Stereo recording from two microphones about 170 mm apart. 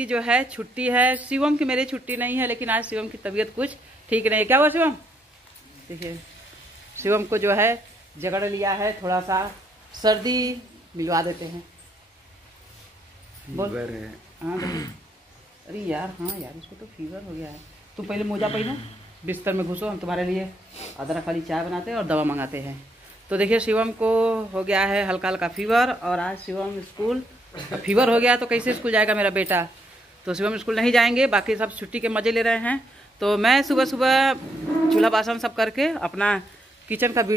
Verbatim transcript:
जो है छुट्टी है, शिवम की मेरी छुट्टी नहीं है, लेकिन आज शिवम की तबीयत कुछ ठीक नहीं है। क्या हुआ शिवम? देखिए शिवम को जो है जगड़ लिया है, थोड़ा सा सर्दी मिलवा देते हैं। बोल हाँ अरे यार हाँ यार इसको तो फीवर हो गया है। तुम पहले मोजा पहनो, बिस्तर में घुसो, हम तुम्हारे लिए अदरक वाली चाय बनाते हैं और दवा मंगाते हैं। तो देखिए शिवम को हो गया है हल्का हल्का फीवर, और आज शिवम स्कूल फीवर हो गया तो कैसे स्कूल जाएगा मेरा बेटा। तो शिवम स्कूल नहीं जाएंगे, बाकी सब छुट्टी के मज़े ले रहे हैं। तो मैं सुबह सुबह चूल्हा बासन सब करके अपना किचन का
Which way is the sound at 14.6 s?
20° left (ahead or behind).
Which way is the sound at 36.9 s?
15° right (ahead or behind).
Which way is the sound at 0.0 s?
5° right (ahead or behind).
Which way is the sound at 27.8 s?
5° right (ahead or behind).